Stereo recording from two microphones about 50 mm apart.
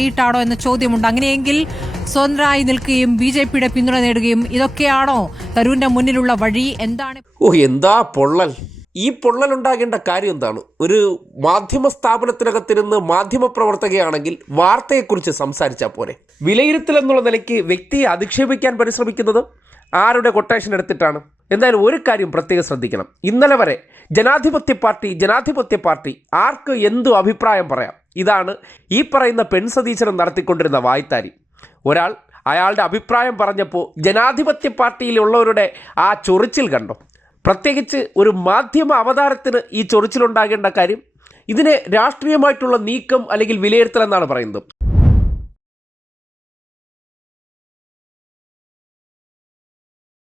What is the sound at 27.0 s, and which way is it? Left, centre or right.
Speech, left.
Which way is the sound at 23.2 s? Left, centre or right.
Left.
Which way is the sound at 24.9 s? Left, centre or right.
Left.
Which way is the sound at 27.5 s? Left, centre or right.
Left.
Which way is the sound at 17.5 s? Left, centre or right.
Left.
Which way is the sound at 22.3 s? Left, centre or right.
Left.